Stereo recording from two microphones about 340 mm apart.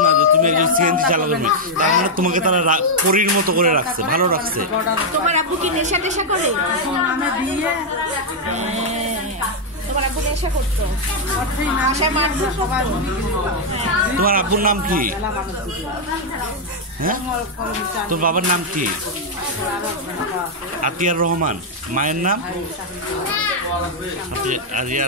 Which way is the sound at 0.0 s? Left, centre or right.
Right.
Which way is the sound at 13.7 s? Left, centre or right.
Right.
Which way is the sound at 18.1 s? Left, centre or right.
Right.